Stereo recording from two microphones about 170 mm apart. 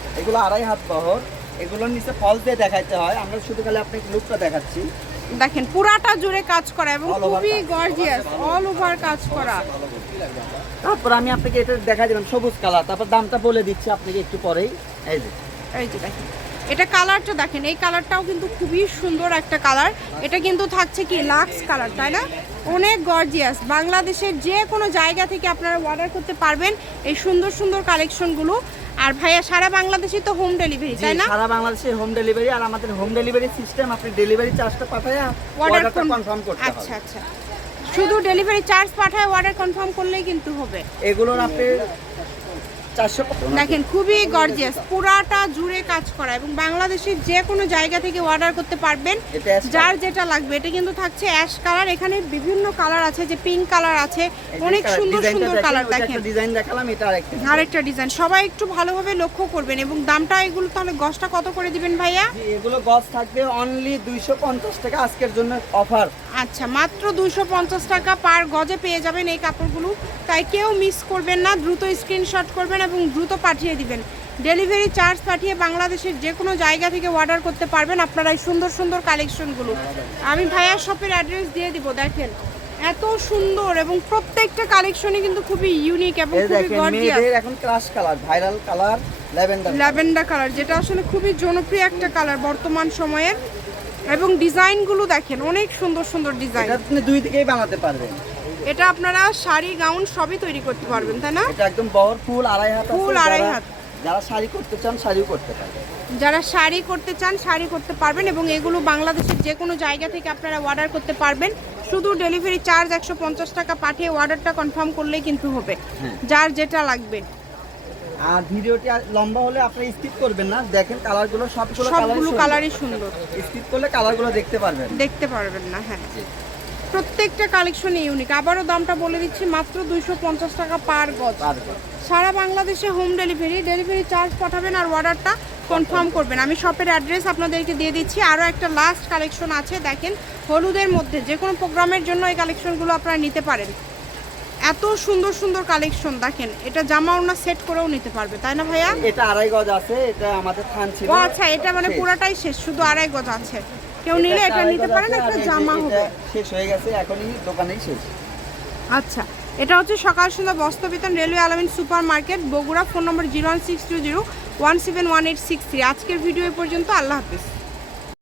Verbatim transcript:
এগুলো আড়াই হাত বহর, এগুলোর নিচে ফল দিয়ে দেখাইতে হয়, আমরা শুধু খালি আপনাকে লুকটা দেখাচ্ছি। দেখেন পুরাটা জুড়ে কাজ করা এবং খুবই গর্জিয়াস, অল ওভার কাজ করা। তারপর আমি আপনাকে এটা দেখাই দিলাম সবুজ কালার, তারপর দামটা বলে দিচ্ছি আপনাকে একটু পরেই। এই যে এই যে দেখেন এটা কালারটা দেখেন, এই কালারটাও কিন্তু খুবই সুন্দর একটা কালার। এটা কিন্তু থাকছে কি লাক্স কালার, তাই না? অনেক গর্জিয়াস। বাংলাদেশের যে কোনো জায়গা থেকে আপনারা অর্ডার করতে পারবেন এই সুন্দর সুন্দর কালেকশনগুলো। আর ভাইয়া সারা বাংলাদেশে তো হোম ডেলিভারি, তাই না? সারা বাংলাদেশে হোম ডেলিভারি। আর আমাদের হোম ডেলিভারি সিস্টেম, আপনি ডেলিভারি চার্জটা পাঠায়া অর্ডারটা কনফার্ম করতে হবে। আচ্ছা আচ্ছা, শুধু ডেলিভারি চার্জ পাঠায় অর্ডার কনফার্ম করলেই কিন্তু হবে। এগুলোর আপনি চারশো দেখেন খুবই গর্জিয়াস, পুরাটা জুড়ে কাজ করা এবং বাংলাদেশের যে কোনো জায়গা থেকে অর্ডার করতে পারবেন যার যেটা লাগবে। এটা কিন্তু থাকছে অ্যাশ কালার, এখানে বিভিন্ন কালার আছে, যে পিঙ্ক কালার আছে, অনেক সুন্দর সুন্দর কালার। দেখেন ডিজাইন দেখালাম, এটা আরেকটা আরেকটা ডিজাইন। সবাই একটু ভালোভাবে লক্ষ্য করবেন। এবং দামটা এগুলো তাহলে গজটা কত করে দিবেন ভাইয়া? এগুলো গজ থাকবে অনলি দুইশো পঞ্চাশ টাকা আজকের জন্য অফার। আচ্ছা, মাত্র দুইশো পঞ্চাশ টাকা পার গজে পেয়ে যাবেন এই কাপড়গুলো। তাই কেউ মিস করবেন না, দ্রুত স্ক্রিনশট করবেন এবং দ্রুত পাঠিয়ে দিবেন। ডেলিভারি চার্জ পাঠিয়ে বাংলাদেশের যে কোনো জায়গা থেকে অর্ডার করতে পারবেন আপনারা এই সুন্দর সুন্দর কালেকশনগুলো। আমি ভাইয়ার শপের অ্যাড্রেস দিয়ে দিব। দেখেন এত সুন্দর এবং প্রত্যেকটা কালেকশনই কিন্তু খুবই ইউনিক এবং খুবই গর্জিয়াস। এখন crush colour, viral colour lavender lavender colour, যেটা আসলে খুবই জনপ্রিয় একটা কালার বর্তমান সময়ের। এবং ডিজাইনগুলো দেখেন অনেক সুন্দর সুন্দর ডিজাইন, আপনি দুই দিকেই বানাতে পারবেন। এটা আপনারা শাড়ি গাউন সবই তৈরি করতে পারবেন, তাই না? এটা একদম বহর ফুল আড়াই হাত, ফুল আড়াই হাত। যারা শাড়ি করতে চান শাড়িও করতে পারবেন, যারা শাড়ি করতে চান শাড়ি করতে পারবেন। এবং এগুলো বাংলাদেশের যে কোনো জায়গা থেকে আপনারা অর্ডার করতে পারবেন। শুধু ডেলিভারি চার্জ একশো পঞ্চাশ টাকা পাঠিয়ে অর্ডারটা কনফার্ম করলেই কিন্তু হবে, যার যেটা লাগবে। আর ভিডিওটি লম্বা হলে আপনি স্কিপ করবেন না। দেখেন কালারগুলো সবগুলো সবগুলো কালারই সুন্দর, স্কিপ করলে কালারগুলো দেখতে পারবেন দেখতে পারবেন না। হ্যাঁ, প্রত্যেকটা কালেকশন ইউনিক। আবারও দামটা বলে দিচ্ছি, মাত্র দুইশো পঞ্চাশ টাকা পার গজ। সারা বাংলাদেশে হোম ডেলিভারি, ডেলিভারি চার্জ পাঠাবেন আর অর্ডারটা কনফার্ম করবেন। আমি শপের অ্যাড্রেস আপনাদেরকে দিয়ে দিচ্ছি। আরও একটা লাস্ট কালেকশন আছে, দেখেন হলুদের মধ্যে যে কোনো প্রোগ্রামের জন্য এই কালেকশনগুলো আপনারা নিতে পারেন। এত সুন্দর সুন্দর কালেকশন দেখেন, এটা জামা ওড়না সেট করেও নিতে পারবে, তাই না ভাইয়া? এটা আড়াই গজ আছে, এটা আমাদের থান ছিল। ও আচ্ছা, এটা মানে পুরোটাই শেষ, শুধু আড়াই গজ আছে। কেউ নিলে এটা নিতে পারেন, একটা জামা হবে। শেষ হয়ে গেছে, এখনই দোকানেই শেষ। আচ্ছা, এটা হচ্ছে সকাল সন্ধ্যা বস্ত্র বিতান, রেলওয়ে আলামিন super market, Bogura. Phone number zero one six two zero one seven one eight six three. আজকের ভিডিও এ পর্যন্ত। আল্লাহ হাফিজ।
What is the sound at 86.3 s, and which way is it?
Speech, 15° left (ahead or behind).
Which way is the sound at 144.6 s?
Centre (ahead or behind).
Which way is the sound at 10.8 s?
15° left (ahead or behind).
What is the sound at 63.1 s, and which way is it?
Speech, 20° right (ahead or behind).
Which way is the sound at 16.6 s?
Centre (ahead or behind).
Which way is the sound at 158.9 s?
15° left (ahead or behind).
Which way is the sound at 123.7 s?
5° left (ahead or behind).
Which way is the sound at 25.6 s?
10° left (ahead or behind).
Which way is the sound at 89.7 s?
Centre (ahead or behind).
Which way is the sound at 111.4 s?
10° left (ahead or behind).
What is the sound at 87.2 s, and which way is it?
Speech, 5° left (ahead or behind).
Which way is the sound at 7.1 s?
15° right (ahead or behind).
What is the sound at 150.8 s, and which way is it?
Speech, 10° left (ahead or behind).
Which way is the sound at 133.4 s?
15° right (ahead or behind).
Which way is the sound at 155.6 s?
25° left (ahead or behind).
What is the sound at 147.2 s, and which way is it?
Speech, centre (ahead or behind).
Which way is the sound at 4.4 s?
5° right (ahead or behind).